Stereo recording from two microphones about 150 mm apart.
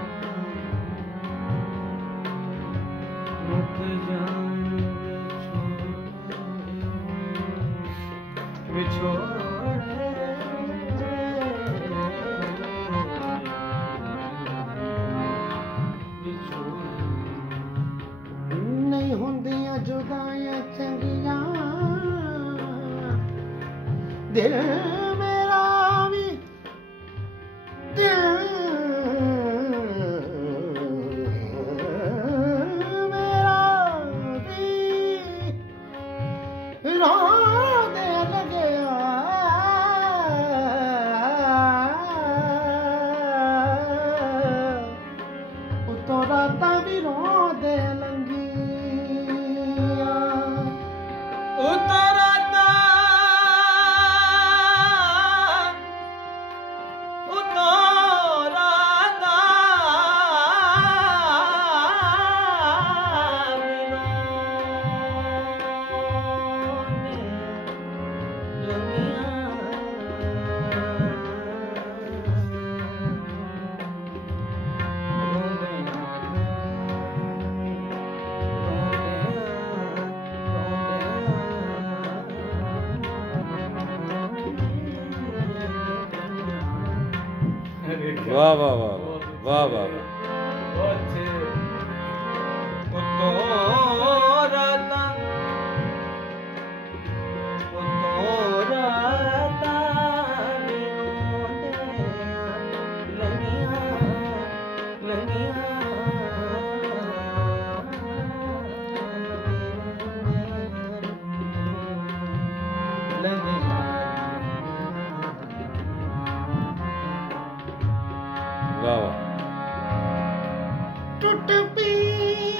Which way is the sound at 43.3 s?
15° right (ahead or behind).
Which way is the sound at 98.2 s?
15° right (ahead or behind).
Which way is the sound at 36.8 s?
25° right (ahead or behind).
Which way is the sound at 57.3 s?
5° right (ahead or behind).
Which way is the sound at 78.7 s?
20° right (ahead or behind).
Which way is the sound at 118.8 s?
15° right (ahead or behind).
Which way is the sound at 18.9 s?
15° right (ahead or behind).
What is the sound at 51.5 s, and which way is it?
Music, centre (ahead or behind).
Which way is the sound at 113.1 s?
15° right (ahead or behind).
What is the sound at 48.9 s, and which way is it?
Music, 15° right (ahead or behind).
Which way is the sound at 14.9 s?
5° left (ahead or behind).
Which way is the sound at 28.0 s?
15° right (ahead or behind).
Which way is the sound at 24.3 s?
10° right (ahead or behind).